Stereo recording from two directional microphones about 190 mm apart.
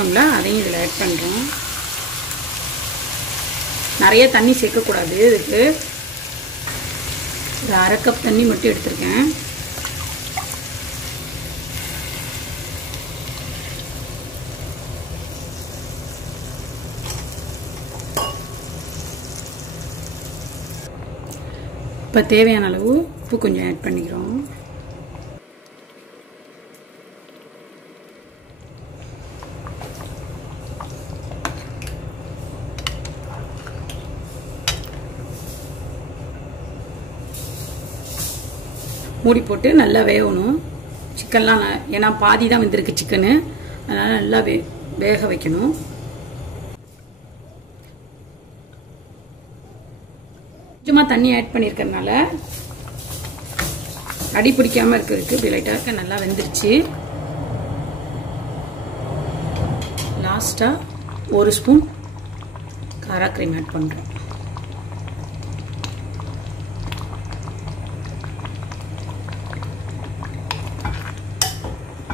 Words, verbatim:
அதையும் இதில் ஆட் பண்ணுறோம். நிறைய தண்ணி சேர்க்கக்கூடாது, இதுக்கு ஒரு அரை கப் தண்ணி மட்டும் எடுத்துருக்கேன். இப்போ தேவையான அளவு உப்பு கொஞ்சம் ஆட் பண்ணிக்கிறோம். மூடி போட்டு நல்லா வேகணும் சிக்கன்லாம். ஏன்னா பாதி தான் வெந்திருக்கு சிக்கனு, அதனால் நல்லா வே வேக வைக்கணும். கொஞ்சமாக தண்ணி ஆட் பண்ணியிருக்கிறதுனால அடி பிடிக்காமல் இருக்கிறதுக்கு இப்படி லைட்டாக நல்லா வெந்துருச்சு. லாஸ்ட்டாக ஒரு ஸ்பூன் காரா கிரீம் ஆட் பண்ணுறோம்.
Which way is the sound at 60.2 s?
60° right (ahead or behind).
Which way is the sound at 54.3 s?
55° right (ahead or behind).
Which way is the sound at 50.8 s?
60° right (ahead or behind).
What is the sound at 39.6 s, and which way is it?
A woman's voice, 60° right (ahead or behind).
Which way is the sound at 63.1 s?
60° right (ahead or behind).